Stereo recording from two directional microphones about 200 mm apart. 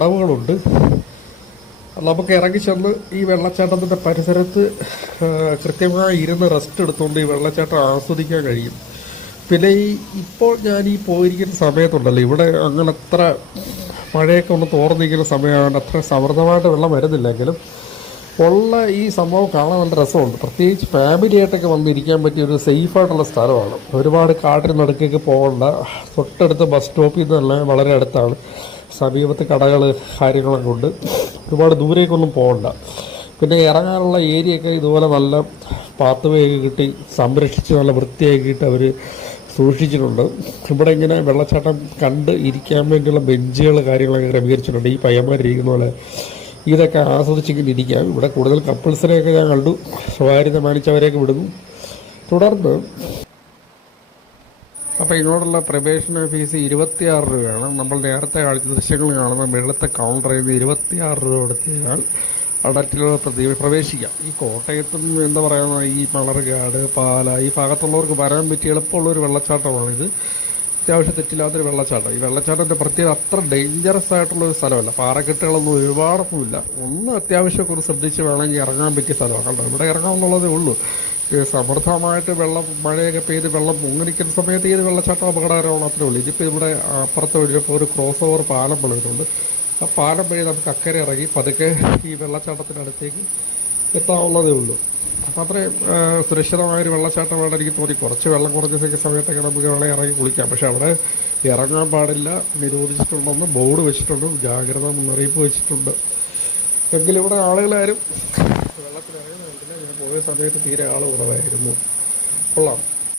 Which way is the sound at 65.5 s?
45° left (ahead or behind).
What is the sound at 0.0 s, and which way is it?
Speech, 35° left (ahead or behind).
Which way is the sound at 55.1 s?
40° left (ahead or behind).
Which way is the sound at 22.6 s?
20° left (ahead or behind).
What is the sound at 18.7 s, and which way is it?
Speech, 35° left (ahead or behind).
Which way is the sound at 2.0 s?
40° left (ahead or behind).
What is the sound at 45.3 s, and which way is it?
Speech, 35° left (ahead or behind).